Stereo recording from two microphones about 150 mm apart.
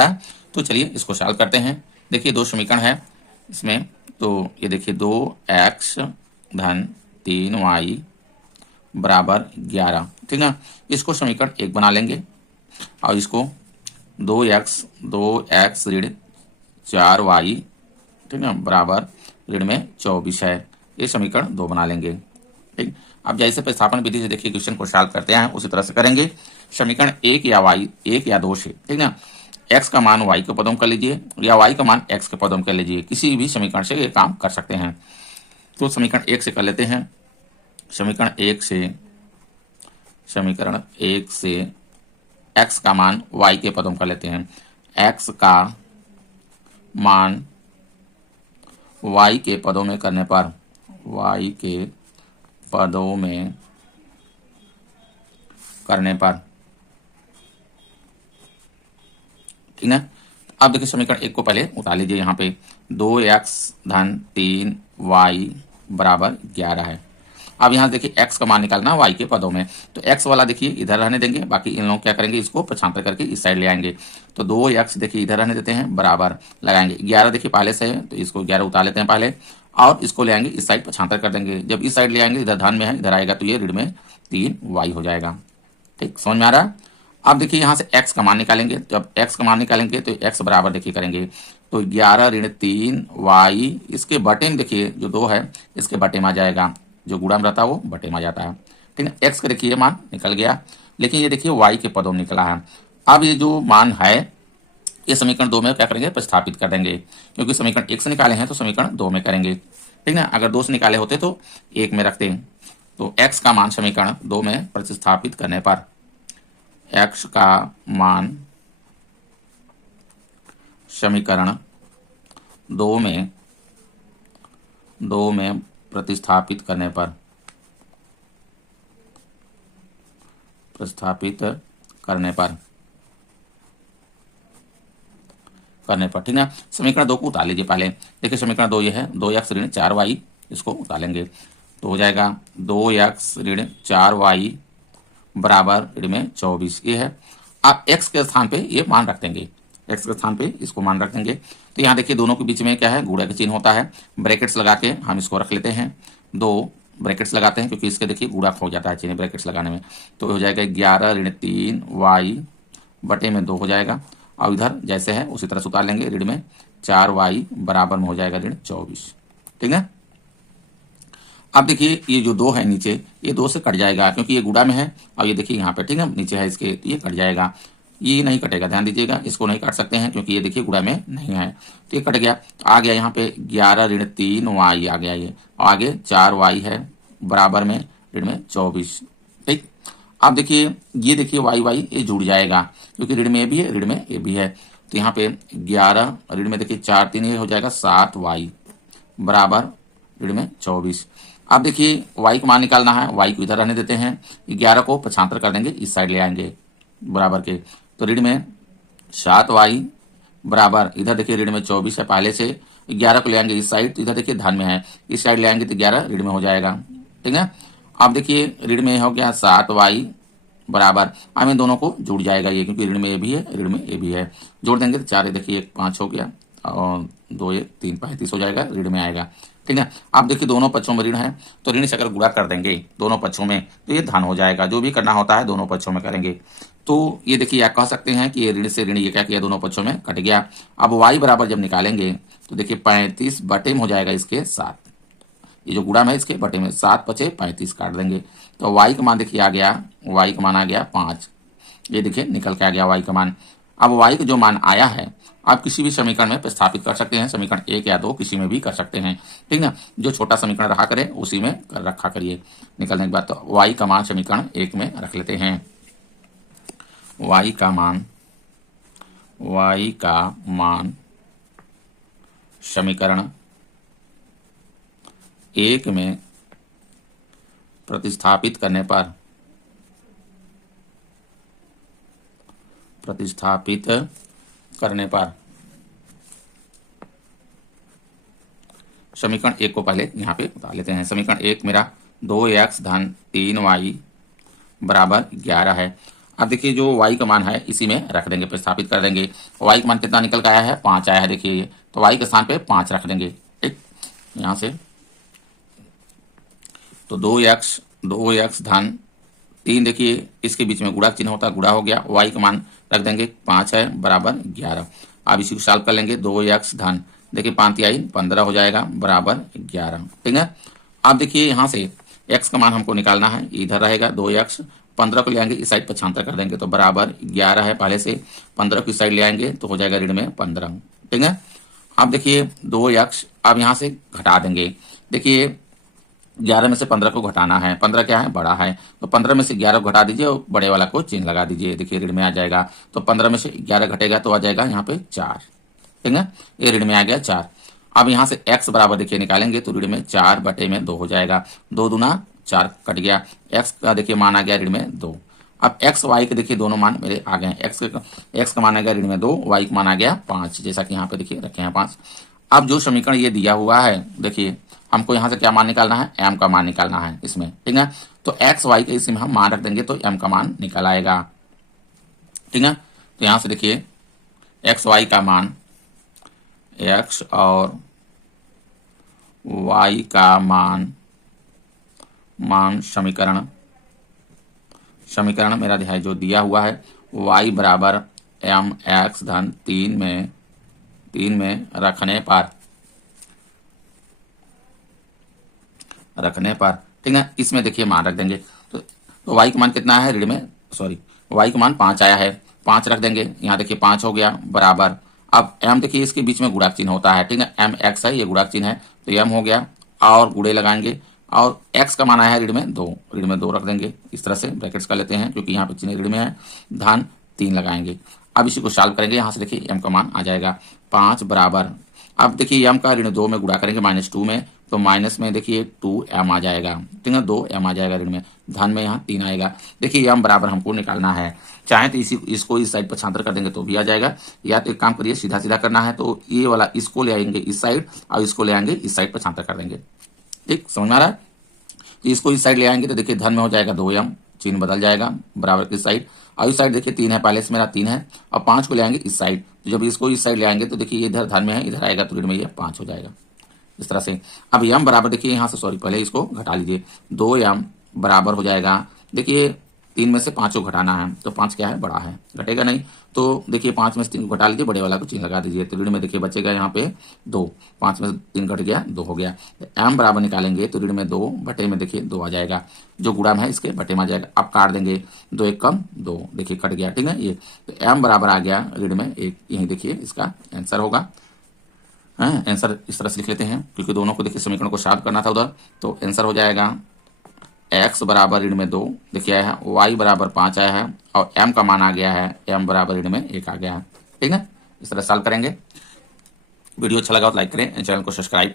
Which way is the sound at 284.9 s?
45° left (ahead or behind).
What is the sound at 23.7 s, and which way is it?
Speech, 40° left (ahead or behind).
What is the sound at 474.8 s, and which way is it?
Speech, 30° left (ahead or behind).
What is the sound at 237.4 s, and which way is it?
Speech, 40° left (ahead or behind).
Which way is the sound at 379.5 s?
45° left (ahead or behind).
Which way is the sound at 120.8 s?
40° left (ahead or behind).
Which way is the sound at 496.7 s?
45° left (ahead or behind).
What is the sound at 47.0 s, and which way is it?
Speech, 40° left (ahead or behind).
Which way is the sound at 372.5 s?
40° left (ahead or behind).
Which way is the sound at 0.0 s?
45° left (ahead or behind).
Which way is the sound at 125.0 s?
40° left (ahead or behind).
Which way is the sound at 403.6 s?
40° left (ahead or behind).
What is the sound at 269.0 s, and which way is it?
Speech, 50° left (ahead or behind).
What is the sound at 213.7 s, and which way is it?
A man's voice, 35° left (ahead or behind).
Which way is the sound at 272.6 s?
45° left (ahead or behind).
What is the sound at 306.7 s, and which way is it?
Speech, 50° left (ahead or behind).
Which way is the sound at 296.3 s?
35° left (ahead or behind).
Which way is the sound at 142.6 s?
45° left (ahead or behind).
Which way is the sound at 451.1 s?
35° left (ahead or behind).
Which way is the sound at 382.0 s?
45° left (ahead or behind).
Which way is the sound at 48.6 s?
40° left (ahead or behind).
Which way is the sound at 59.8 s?
45° left (ahead or behind).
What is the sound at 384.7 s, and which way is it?
A man's voice, 45° left (ahead or behind).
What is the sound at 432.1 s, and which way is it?
Speech, 30° left (ahead or behind).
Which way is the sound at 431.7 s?
10° left (ahead or behind).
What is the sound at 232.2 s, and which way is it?
Speech, 20° left (ahead or behind).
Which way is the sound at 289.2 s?
50° left (ahead or behind).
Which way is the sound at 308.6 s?
45° left (ahead or behind).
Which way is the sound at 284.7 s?
35° left (ahead or behind).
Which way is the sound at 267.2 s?
55° left (ahead or behind).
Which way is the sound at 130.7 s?
35° left (ahead or behind).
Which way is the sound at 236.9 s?
45° left (ahead or behind).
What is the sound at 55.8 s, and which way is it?
Speech, 50° left (ahead or behind).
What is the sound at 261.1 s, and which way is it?
Speech, 35° left (ahead or behind).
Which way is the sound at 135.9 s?
40° left (ahead or behind).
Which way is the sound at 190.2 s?
30° left (ahead or behind).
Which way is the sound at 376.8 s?
50° left (ahead or behind).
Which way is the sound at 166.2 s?
40° left (ahead or behind).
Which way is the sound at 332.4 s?
45° left (ahead or behind).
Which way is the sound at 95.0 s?
40° left (ahead or behind).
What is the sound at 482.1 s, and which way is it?
Speech, 25° left (ahead or behind).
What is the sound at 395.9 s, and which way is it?
Speech, 45° left (ahead or behind).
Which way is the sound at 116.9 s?
45° left (ahead or behind).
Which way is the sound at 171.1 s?
40° left (ahead or behind).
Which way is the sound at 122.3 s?
40° left (ahead or behind).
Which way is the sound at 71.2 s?
40° left (ahead or behind).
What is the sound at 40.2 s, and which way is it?
Speech, 45° left (ahead or behind).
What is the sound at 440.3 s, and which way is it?
Speech, 40° left (ahead or behind).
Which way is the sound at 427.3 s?
40° left (ahead or behind).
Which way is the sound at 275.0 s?
40° left (ahead or behind).